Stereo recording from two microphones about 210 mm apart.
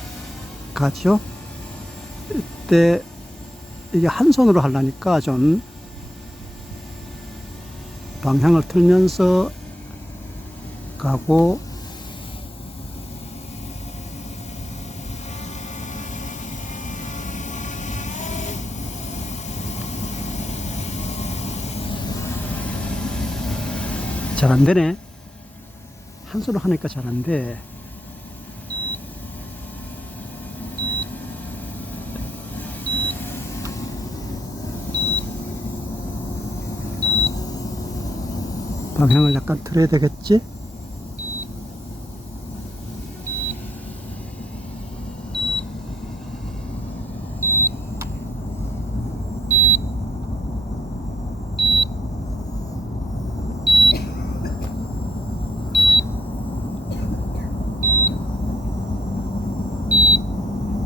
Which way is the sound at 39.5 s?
15° right (ahead or behind).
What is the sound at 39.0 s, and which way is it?
Speech, 5° left (ahead or behind).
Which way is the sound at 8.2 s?
Centre (ahead or behind).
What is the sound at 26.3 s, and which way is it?
Speech, centre (ahead or behind).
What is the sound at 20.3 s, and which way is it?
Vehicle, 30° left (ahead or behind).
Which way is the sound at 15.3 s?
35° left (ahead or behind).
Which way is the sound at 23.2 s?
Centre (ahead or behind).